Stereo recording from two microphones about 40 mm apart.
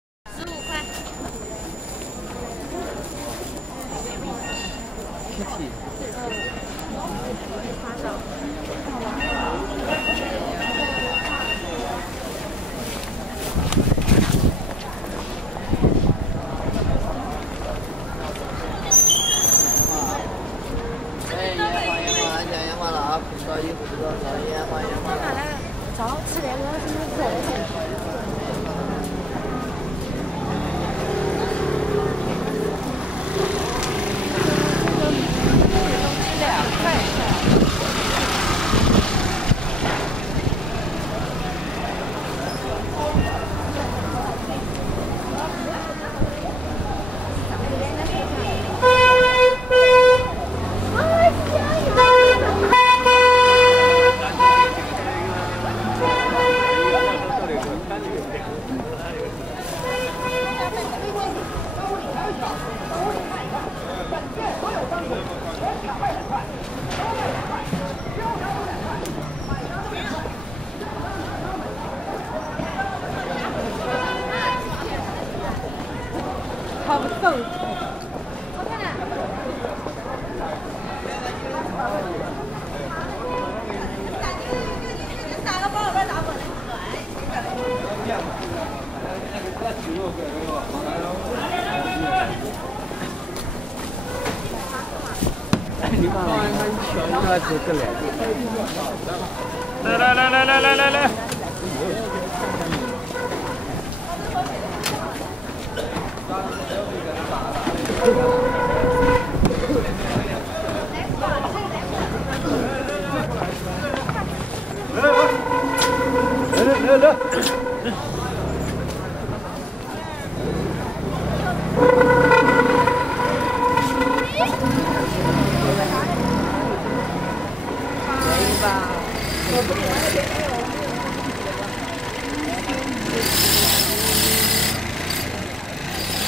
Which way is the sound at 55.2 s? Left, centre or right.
Centre.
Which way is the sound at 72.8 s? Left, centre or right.
Centre.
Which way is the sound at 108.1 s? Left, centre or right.
Centre.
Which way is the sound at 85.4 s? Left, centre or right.
Left.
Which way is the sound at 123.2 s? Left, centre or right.
Centre.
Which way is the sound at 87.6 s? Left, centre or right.
Centre.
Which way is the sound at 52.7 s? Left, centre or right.
Right.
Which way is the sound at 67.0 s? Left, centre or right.
Centre.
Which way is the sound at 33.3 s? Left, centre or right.
Right.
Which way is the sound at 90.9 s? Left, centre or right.
Centre.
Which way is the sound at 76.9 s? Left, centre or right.
Right.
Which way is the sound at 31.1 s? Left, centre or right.
Left.